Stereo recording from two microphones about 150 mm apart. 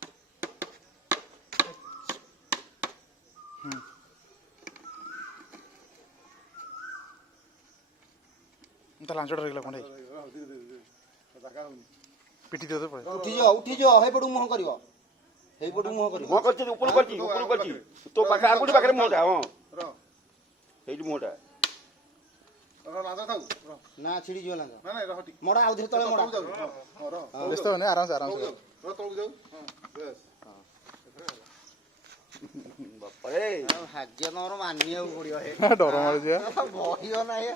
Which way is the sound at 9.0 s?
40° left (ahead or behind).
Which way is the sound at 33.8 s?
Centre (ahead or behind).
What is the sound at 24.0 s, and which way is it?
Speech, 60° left (ahead or behind).